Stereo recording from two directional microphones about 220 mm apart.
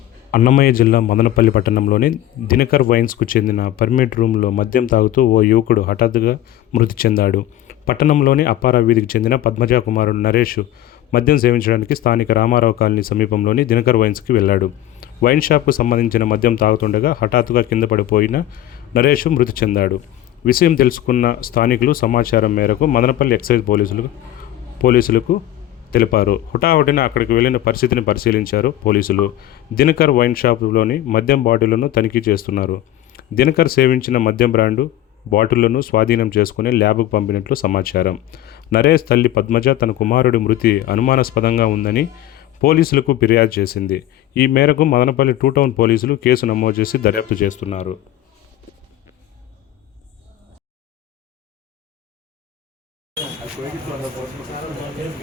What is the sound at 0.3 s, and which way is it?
A man's voice, 35° left (ahead or behind).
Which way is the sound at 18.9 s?
40° left (ahead or behind).